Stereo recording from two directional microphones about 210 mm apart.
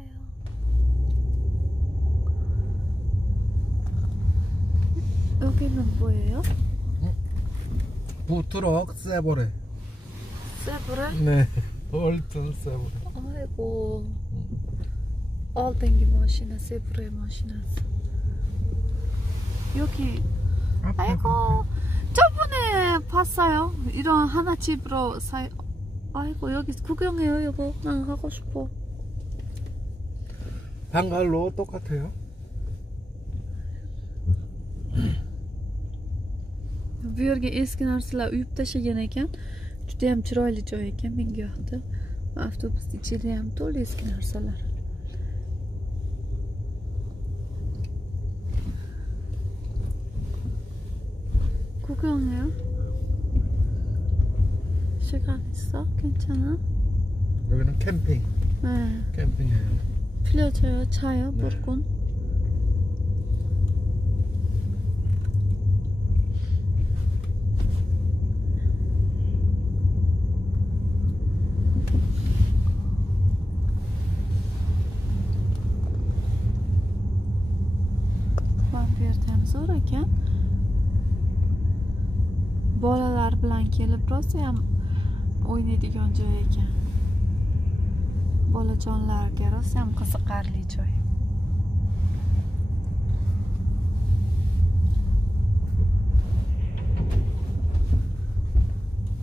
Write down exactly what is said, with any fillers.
여기는 뭐예요? 응? 부트럭 세보레. 세보레? 네, 월튼 세보레. 아이고. 알댕기 마시나 세보레 마시나. 여기. 아이고. 저번에 봤어요. 이런 하나 집으로 사. 아이고 여기 구경해요 여보. 난 가고 싶어. 방갈로 똑같아요. Bu yerga eski narsalar uyib tashlagan ekan. Juda ham chiroyli joy ekan, menga yoqdi. Avtobus ichida ham to'la eski narsalar. 구경해요. 시간 있어? 괜찮아? 여기는 캠핑. 네. 캠핑이에요. 빌려줘요. 차요? 네. 물건. Zo'r ekan. Bolalar bilan kelib rosa ham o'ynaydigan joy ekan. Bolajonlarga rosa ham qiziqarli joy.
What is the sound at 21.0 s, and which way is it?
Speech, 10° right (ahead or behind).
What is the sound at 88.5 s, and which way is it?
A woman's voice, 25° right (ahead or behind).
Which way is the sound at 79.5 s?
25° right (ahead or behind).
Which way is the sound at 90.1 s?
Centre (ahead or behind).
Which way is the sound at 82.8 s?
25° right (ahead or behind).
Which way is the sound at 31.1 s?
5° left (ahead or behind).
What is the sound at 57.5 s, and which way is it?
Speech, 60° left (ahead or behind).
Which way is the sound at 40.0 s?
5° right (ahead or behind).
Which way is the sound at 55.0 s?
10° right (ahead or behind).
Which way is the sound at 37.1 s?
5° right (ahead or behind).